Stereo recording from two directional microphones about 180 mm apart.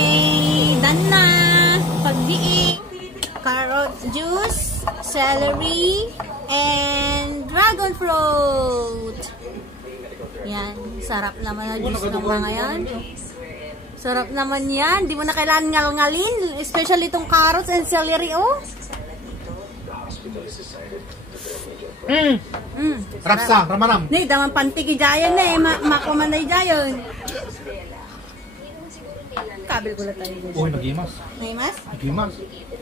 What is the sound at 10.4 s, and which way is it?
A woman's voice, 20° right (ahead or behind).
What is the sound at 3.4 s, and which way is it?
A woman's voice, 25° right (ahead or behind).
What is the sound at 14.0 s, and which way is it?
A woman's voice, 15° right (ahead or behind).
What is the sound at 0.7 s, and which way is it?
Vehicle, 20° right (ahead or behind).